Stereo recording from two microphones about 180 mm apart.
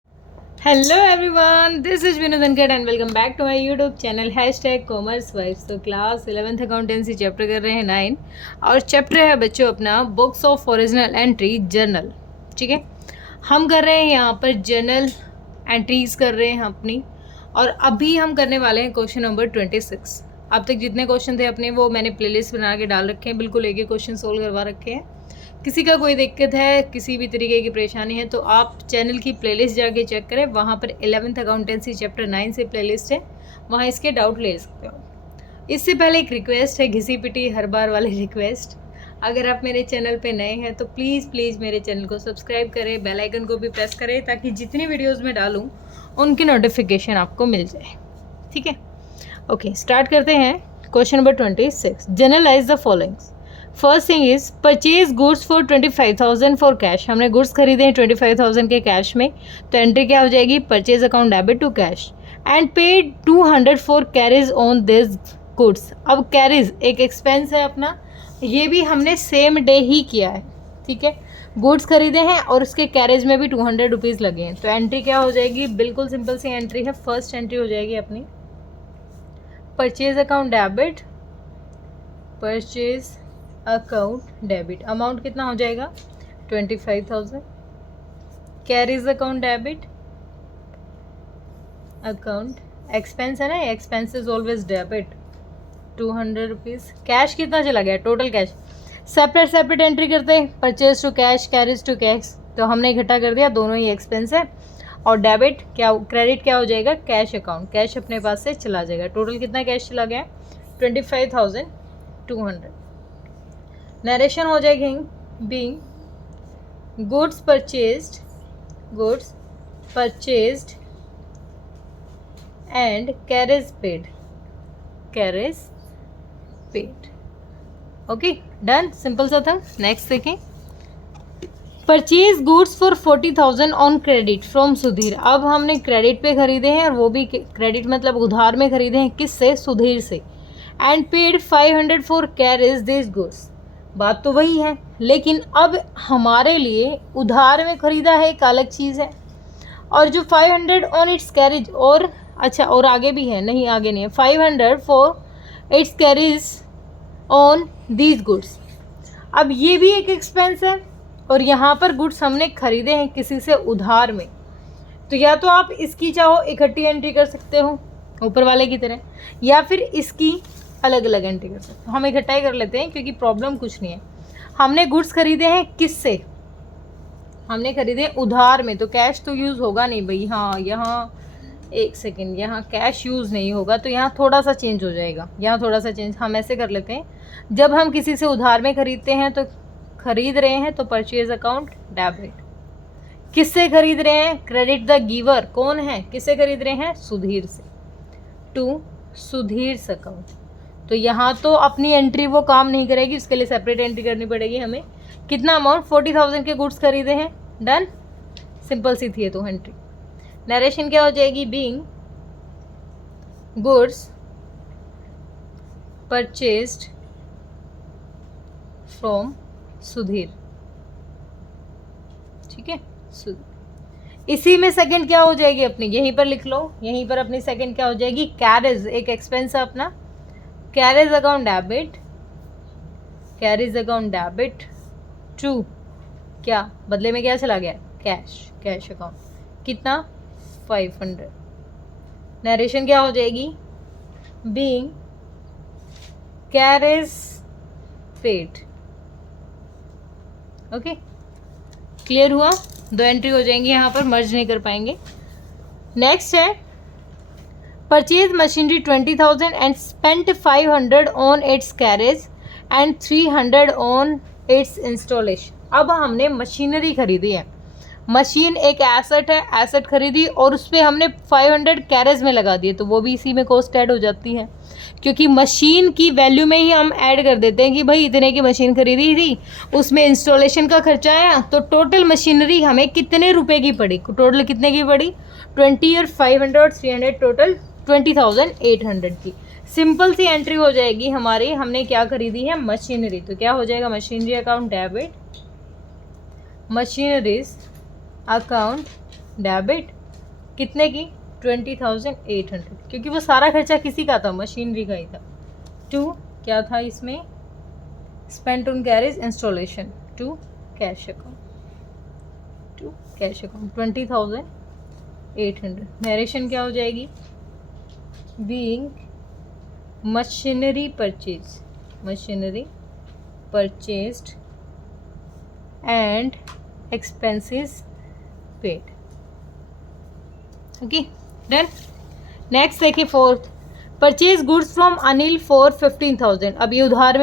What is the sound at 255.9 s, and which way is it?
A woman's voice, 20° left (ahead or behind).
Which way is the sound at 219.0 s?
Centre (ahead or behind).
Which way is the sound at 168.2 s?
40° left (ahead or behind).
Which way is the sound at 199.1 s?
5° left (ahead or behind).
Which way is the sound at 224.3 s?
10° left (ahead or behind).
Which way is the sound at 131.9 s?
30° left (ahead or behind).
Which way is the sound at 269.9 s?
25° left (ahead or behind).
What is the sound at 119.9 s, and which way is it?
A woman's voice, centre (ahead or behind).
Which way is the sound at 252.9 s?
55° left (ahead or behind).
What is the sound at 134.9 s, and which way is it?
A woman's voice, 30° left (ahead or behind).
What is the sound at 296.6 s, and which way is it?
A woman's voice, 5° left (ahead or behind).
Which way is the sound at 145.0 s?
30° left (ahead or behind).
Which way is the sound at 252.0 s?
30° left (ahead or behind).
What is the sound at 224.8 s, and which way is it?
A woman's voice, 15° left (ahead or behind).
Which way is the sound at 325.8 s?
15° left (ahead or behind).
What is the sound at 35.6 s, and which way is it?
A woman's voice, 55° left (ahead or behind).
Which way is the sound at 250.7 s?
5° left (ahead or behind).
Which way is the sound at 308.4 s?
10° left (ahead or behind).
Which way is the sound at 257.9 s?
20° left (ahead or behind).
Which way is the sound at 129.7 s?
55° left (ahead or behind).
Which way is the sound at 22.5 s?
60° left (ahead or behind).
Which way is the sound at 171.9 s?
Centre (ahead or behind).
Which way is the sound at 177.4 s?
5° left (ahead or behind).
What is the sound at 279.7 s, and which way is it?
A woman's voice, 45° left (ahead or behind).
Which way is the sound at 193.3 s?
10° left (ahead or behind).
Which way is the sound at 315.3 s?
10° left (ahead or behind).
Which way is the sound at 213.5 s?
5° left (ahead or behind).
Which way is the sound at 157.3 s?
25° left (ahead or behind).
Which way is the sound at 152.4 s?
40° left (ahead or behind).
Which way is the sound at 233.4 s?
5° left (ahead or behind).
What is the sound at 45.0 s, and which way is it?
A woman's voice, 50° left (ahead or behind).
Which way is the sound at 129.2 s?
35° left (ahead or behind).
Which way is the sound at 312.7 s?
10° left (ahead or behind).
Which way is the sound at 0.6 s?
45° left (ahead or behind).